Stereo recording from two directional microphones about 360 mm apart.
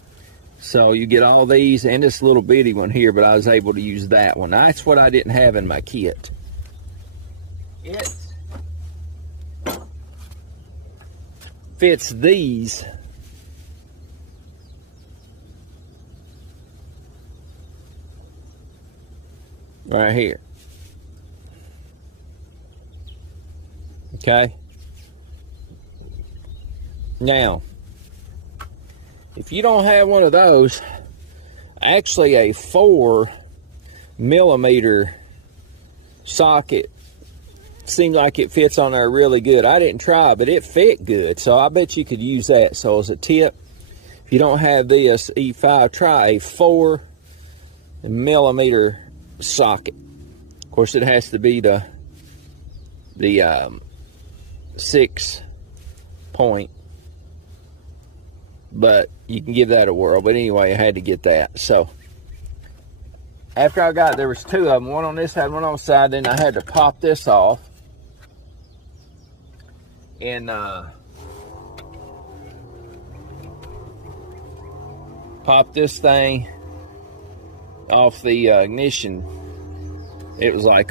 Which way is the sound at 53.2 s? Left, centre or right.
Centre.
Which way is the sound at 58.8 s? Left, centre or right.
Centre.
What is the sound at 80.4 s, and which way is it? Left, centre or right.
Speech, right.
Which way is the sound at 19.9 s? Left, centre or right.
Centre.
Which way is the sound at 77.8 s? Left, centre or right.
Centre.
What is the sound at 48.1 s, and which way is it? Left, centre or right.
Speech, centre.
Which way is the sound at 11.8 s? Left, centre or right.
Right.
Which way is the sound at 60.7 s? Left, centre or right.
Centre.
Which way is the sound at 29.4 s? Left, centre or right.
Centre.